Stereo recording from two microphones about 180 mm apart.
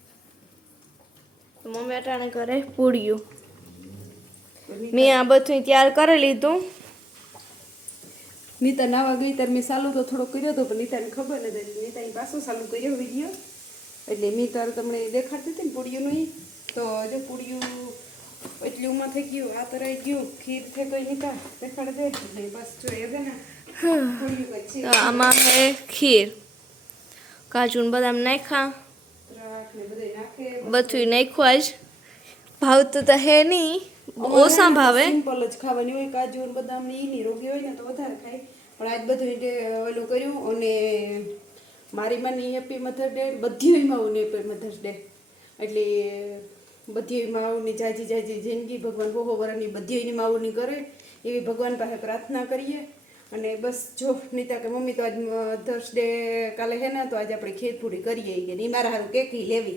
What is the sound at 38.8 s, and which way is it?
A woman's voice, 40° left (ahead or behind).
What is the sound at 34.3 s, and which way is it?
Cutlery, centre (ahead or behind).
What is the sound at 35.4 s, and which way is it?
A woman's voice, 40° left (ahead or behind).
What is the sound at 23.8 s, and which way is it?
A woman's voice, 15° left (ahead or behind).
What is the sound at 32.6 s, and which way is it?
A woman's voice, 5° left (ahead or behind).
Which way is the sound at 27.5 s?
5° left (ahead or behind).